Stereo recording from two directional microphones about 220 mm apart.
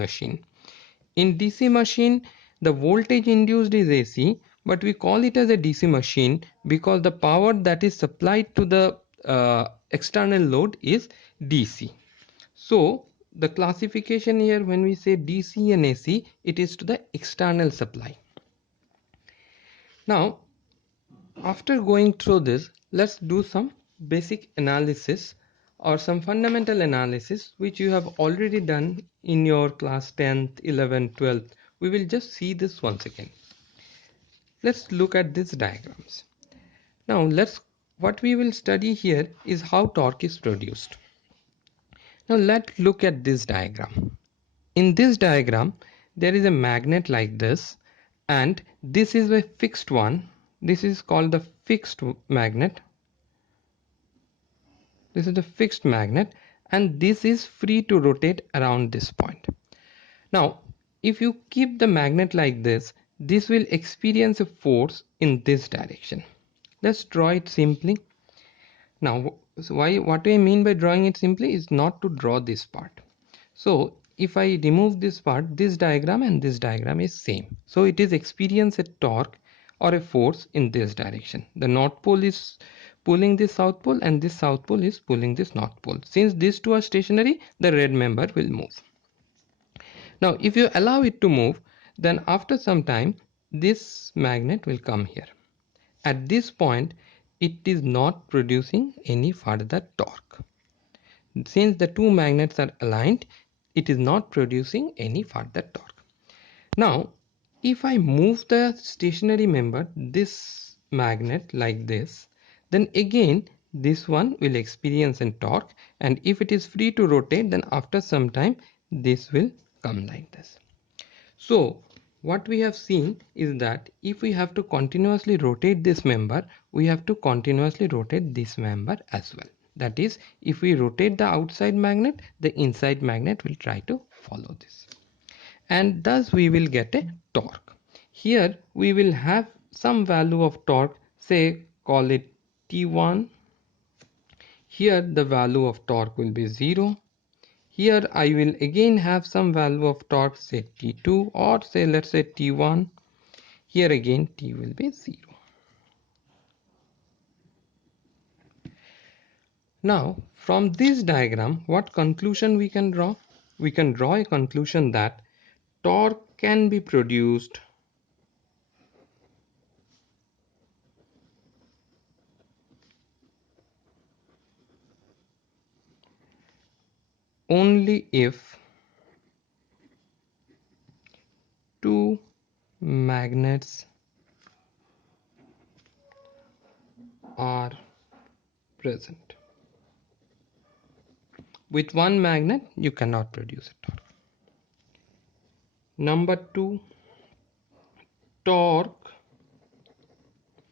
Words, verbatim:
machine. In D C machine, the voltage induced is A C, but we call it as a D C machine because the power that is supplied to the uh, external load is D C. So the classification here, when we say D C and A C, it is to the external supply. Now, after going through this, let's do some basic analysis or some fundamental analysis which you have already done in your class tenth, eleventh, twelfth. We will just see this once again. Let's look at these diagrams. Now let's what we will study here is how torque is produced. Now let's look at this diagram. In this diagram there is a magnet like this, and this is a fixed one. This is called the fixed magnet. This is the fixed magnet, and this is free to rotate around this point. Now if you keep the magnet like this, this will experience a force in this direction. Let's draw it simply. Now so why what I mean by drawing it simply is not to draw this part. So if I remove this part, this diagram and this diagram is same. So it is experience a torque or a force in this direction. The north pole is pulling this south pole and this south pole is pulling this north pole. Since these two are stationary, the red member will move. Now if you allow it to move, then after some time this magnet will come here. At this point it is not producing any further torque. Since the two magnets are aligned, it is not producing any further torque. Now if I move the stationary member, this magnet like this, then again this one will experience a torque, and if it is free to rotate, then after some time this will come like this. So what we have seen is that if we have to continuously rotate this member, we have to continuously rotate this member as well. That is, if we rotate the outside magnet, the inside magnet will try to follow this, and thus we will get a torque. Here we will have some value of torque, say call it T one. Here the value of torque will be zero. Here I will again have some value of torque, say T two, or say let's say T one. Here again T will be zero. Now from this diagram, what conclusion we can draw? We can draw a conclusion that torque can be produced only if two magnets are present. With one magnet you cannot produce a torque. Number two, torque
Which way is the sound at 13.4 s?
45° left (ahead or behind).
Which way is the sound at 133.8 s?
40° left (ahead or behind).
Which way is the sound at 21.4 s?
45° left (ahead or behind).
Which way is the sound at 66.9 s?
40° left (ahead or behind).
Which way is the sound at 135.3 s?
45° left (ahead or behind).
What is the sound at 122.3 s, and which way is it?
Speech, 45° left (ahead or behind).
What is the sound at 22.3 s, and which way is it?
Speech, 40° left (ahead or behind).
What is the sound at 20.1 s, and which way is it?
Speech, 45° left (ahead or behind).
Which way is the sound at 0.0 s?
45° left (ahead or behind).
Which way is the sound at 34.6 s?
45° left (ahead or behind).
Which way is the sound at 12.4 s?
45° left (ahead or behind).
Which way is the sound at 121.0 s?
45° left (ahead or behind).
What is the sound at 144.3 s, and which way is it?
Speech, 40° left (ahead or behind).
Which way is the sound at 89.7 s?
45° left (ahead or behind).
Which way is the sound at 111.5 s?
45° left (ahead or behind).